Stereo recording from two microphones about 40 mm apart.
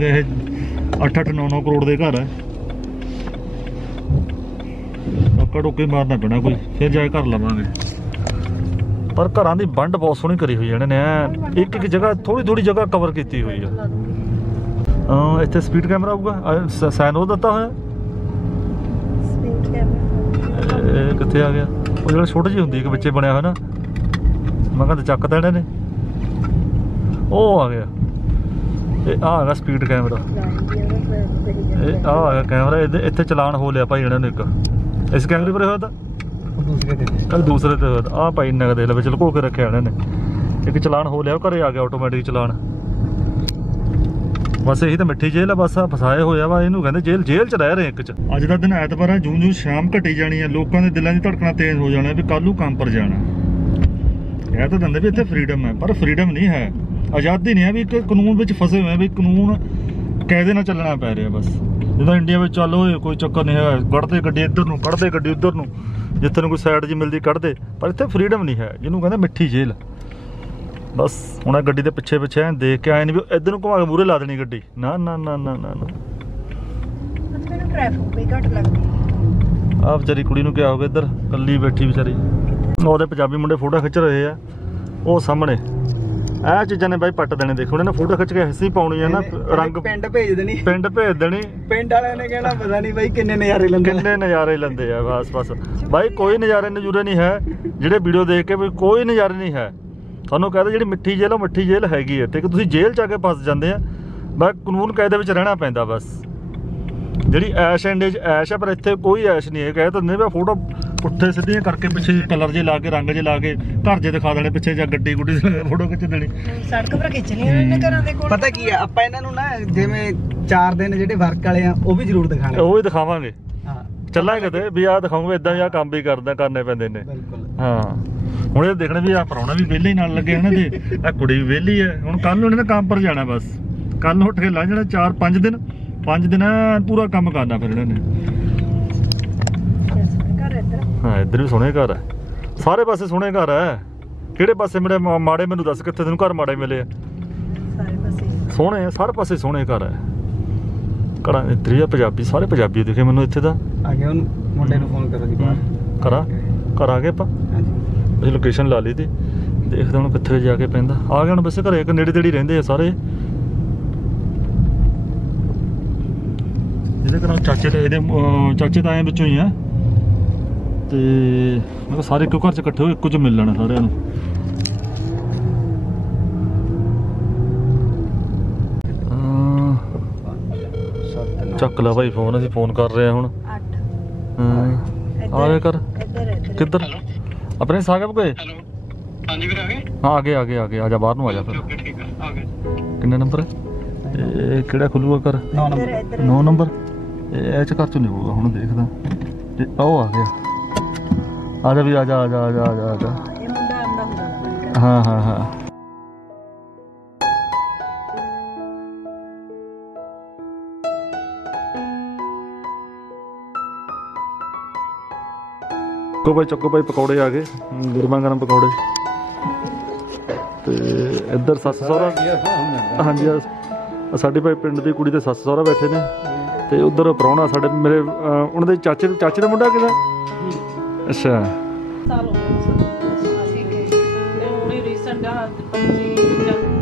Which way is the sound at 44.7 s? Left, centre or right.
Centre.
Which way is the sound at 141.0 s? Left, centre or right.
Centre.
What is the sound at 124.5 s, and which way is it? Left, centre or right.
Speech, right.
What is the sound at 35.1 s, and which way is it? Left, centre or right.
Speech, centre.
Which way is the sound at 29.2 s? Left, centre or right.
Centre.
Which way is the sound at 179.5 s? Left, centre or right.
Right.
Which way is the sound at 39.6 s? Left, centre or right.
Right.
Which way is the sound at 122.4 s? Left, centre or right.
Right.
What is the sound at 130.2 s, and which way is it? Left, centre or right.
A man's voice, centre.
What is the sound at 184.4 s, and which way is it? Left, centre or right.
Speech, centre.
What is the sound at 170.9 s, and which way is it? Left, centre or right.
Speech, centre.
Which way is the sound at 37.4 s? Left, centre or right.
Centre.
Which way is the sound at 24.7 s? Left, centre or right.
Centre.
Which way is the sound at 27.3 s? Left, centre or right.
Centre.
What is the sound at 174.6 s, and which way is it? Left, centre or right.
Vehicle, right.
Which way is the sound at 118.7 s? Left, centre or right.
Centre.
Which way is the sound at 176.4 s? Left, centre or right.
Centre.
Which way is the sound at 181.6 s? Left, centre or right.
Centre.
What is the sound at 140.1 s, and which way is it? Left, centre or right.
Vehicle, centre.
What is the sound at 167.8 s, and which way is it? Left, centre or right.
Speech, centre.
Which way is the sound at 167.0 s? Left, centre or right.
Right.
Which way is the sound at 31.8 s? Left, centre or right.
Centre.